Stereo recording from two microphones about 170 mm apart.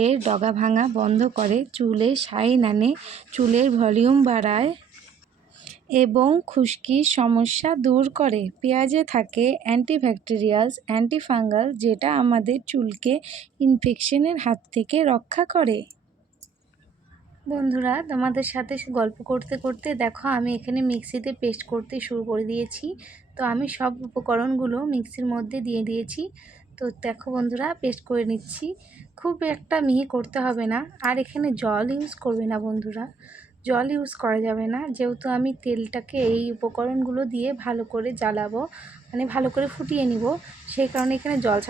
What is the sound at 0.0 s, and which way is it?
Speech, 40° right (ahead or behind).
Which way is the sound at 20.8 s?
10° right (ahead or behind).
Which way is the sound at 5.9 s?
40° right (ahead or behind).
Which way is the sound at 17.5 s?
5° right (ahead or behind).